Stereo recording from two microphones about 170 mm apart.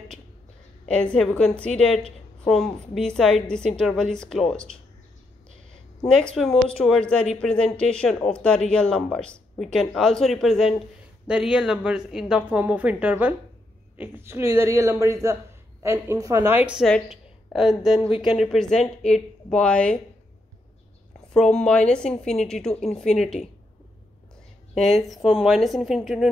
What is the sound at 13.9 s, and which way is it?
A man's voice, 10° right (ahead or behind).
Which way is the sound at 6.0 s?
5° left (ahead or behind).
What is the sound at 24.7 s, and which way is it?
A woman's voice, centre (ahead or behind).